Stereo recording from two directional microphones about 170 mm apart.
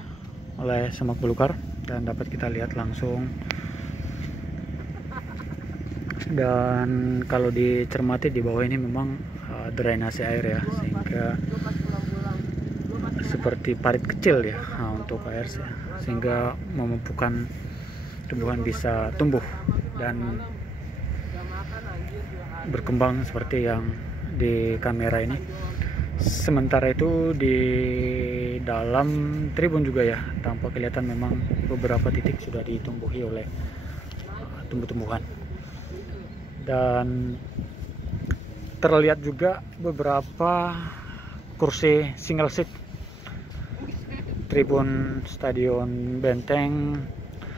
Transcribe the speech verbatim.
oleh semak belukar, dan dapat kita lihat langsung. Dan kalau dicermati di bawah ini memang uh, drainase air ya, sehingga seperti parit kecil ya nah, untuk air, sehingga memampukan tumbuhan bisa tumbuh dan berkembang seperti yang di kamera ini. Sementara itu di dalam tribun juga ya tampak kelihatan memang beberapa titik sudah ditumbuhi oleh tumbuh-tumbuhan, dan terlihat juga beberapa kursi single seat tribun Stadion Benteng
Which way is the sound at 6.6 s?
10° right (ahead or behind).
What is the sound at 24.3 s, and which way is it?
Speech, 45° left (ahead or behind).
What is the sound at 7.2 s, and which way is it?
Speech, 15° left (ahead or behind).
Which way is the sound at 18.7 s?
45° left (ahead or behind).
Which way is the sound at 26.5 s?
35° left (ahead or behind).